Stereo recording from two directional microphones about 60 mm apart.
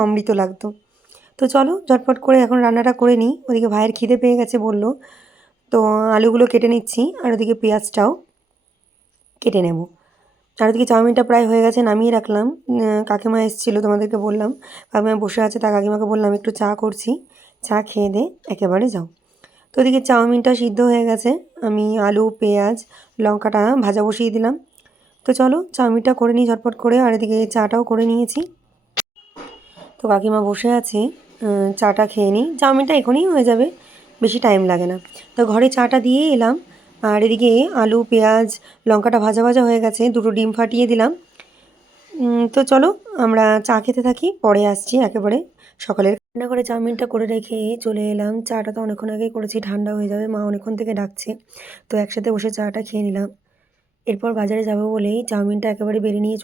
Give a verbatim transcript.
অমৃত লাগতো। তো চলো ঝটপট করে এখন রান্নাটা করে নিই। ওদিকে ভাইয়ের খিদে পেয়ে গেছে বললো, তো আলুগুলো কেটে নিচ্ছি আর ওদিকে পেঁয়াজটাও কেটে নেব। আর ওদিকে চাউমিনটা প্রায় হয়ে গেছে, নামিয়ে রাখলাম। কাকিমা এসেছিলো, তোমাদেরকে বললাম কাকিমা বসে আছে, তা কাকিমাকে বললাম একটু চা করছি, চা খেয়ে দে একেবারে যাও। তো ওদিকে চাউমিনটা সিদ্ধ হয়ে গেছে, আমি আলু পেঁয়াজ লঙ্কাটা ভাজা বসিয়ে দিলাম। তো চলো চাউমিনটা করে নিই ঝটপট করে, আর এদিকে চাটাও করে নিয়েছি। তো কাকিমা বসে আছে, চাটা খেয়ে নিই, চাউমিনটা এখনই হয়ে যাবে, বেশি টাইম লাগে না। তো ঘরে চাটা দিয়ে এলাম, আর এদিকে আলু পেঁয়াজ লঙ্কাটা ভাজা ভাজা হয়ে গেছে, দুটো ডিম ফাটিয়ে দিলাম। তো চলো আমরা চা খেতে থাকি, পরে আসছি একেবারে সকালের। রান্না করে চাউমিনটা করে রেখে চলে এলাম। চাটা তো অনেকক্ষণ আগেই করেছি, ঠান্ডা হয়ে যাবে, মা অনেকক্ষণ থেকে ডাকছে, তো একসাথে বসে চাটা খেয়ে নিলাম। এরপর বাজারে যাবো বলেই চাউমিনটা একেবারে বেরিয়ে নিয়ে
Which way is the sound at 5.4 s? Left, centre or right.
Right.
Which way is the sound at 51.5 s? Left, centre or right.
Right.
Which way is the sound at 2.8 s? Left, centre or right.
Right.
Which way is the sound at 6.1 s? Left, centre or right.
Right.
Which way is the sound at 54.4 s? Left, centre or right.
Right.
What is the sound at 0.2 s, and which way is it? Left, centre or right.
Speech, right.